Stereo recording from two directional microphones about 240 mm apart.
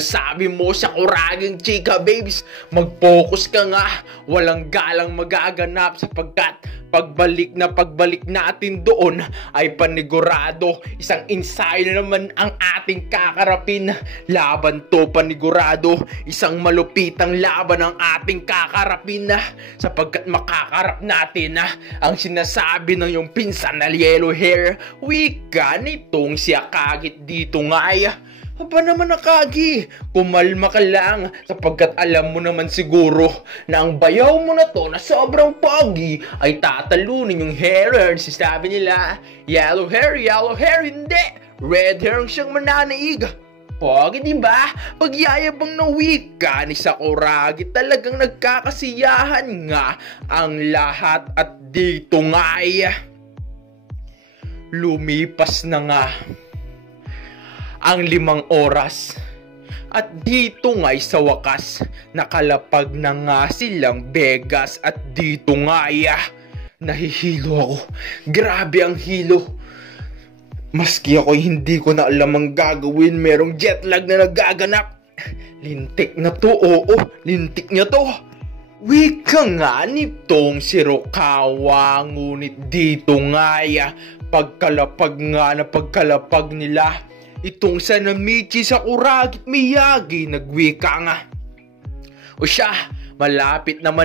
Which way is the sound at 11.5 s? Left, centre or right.
Right.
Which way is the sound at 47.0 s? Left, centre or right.
Right.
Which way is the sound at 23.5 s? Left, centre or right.
Right.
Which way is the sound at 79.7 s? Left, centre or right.
Right.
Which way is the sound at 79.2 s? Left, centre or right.
Centre.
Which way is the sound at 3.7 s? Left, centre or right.
Right.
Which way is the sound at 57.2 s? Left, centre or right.
Right.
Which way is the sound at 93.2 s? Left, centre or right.
Right.